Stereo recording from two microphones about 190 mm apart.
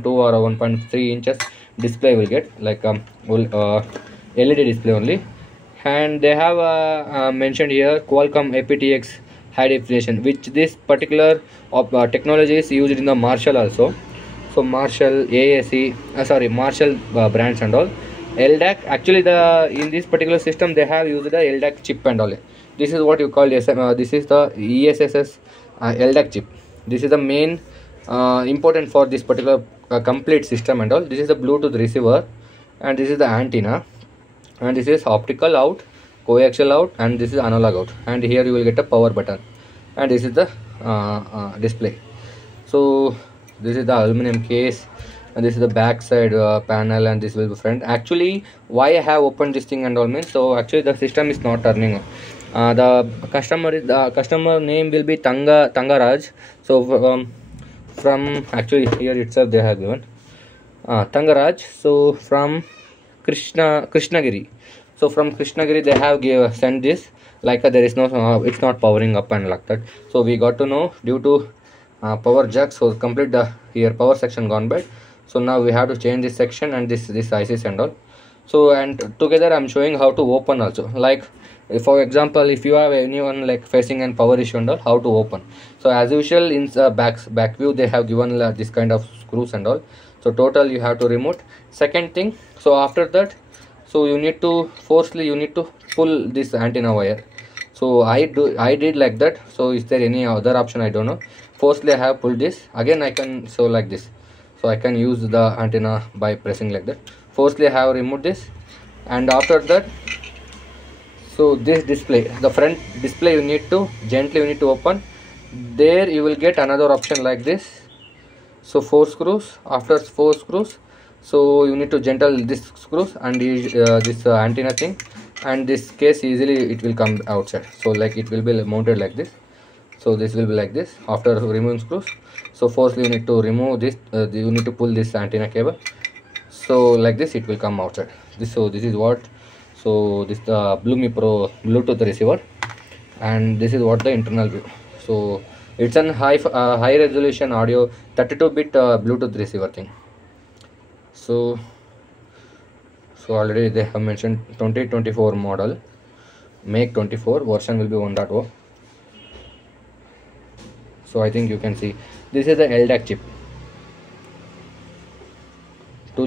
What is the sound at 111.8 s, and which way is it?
Speech, 5° left (ahead or behind).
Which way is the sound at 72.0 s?
Centre (ahead or behind).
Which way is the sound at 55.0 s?
5° left (ahead or behind).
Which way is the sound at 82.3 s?
30° left (ahead or behind).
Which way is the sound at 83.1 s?
10° left (ahead or behind).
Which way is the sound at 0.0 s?
5° left (ahead or behind).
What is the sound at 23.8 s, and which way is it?
Speech, 5° right (ahead or behind).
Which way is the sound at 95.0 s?
Centre (ahead or behind).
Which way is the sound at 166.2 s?
5° left (ahead or behind).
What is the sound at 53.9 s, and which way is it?
A man's voice, 25° left (ahead or behind).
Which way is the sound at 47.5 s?
5° right (ahead or behind).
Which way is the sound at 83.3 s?
Centre (ahead or behind).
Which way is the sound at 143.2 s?
10° right (ahead or behind).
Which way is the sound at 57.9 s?
15° left (ahead or behind).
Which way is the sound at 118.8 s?
Centre (ahead or behind).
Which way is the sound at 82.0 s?
5° left (ahead or behind).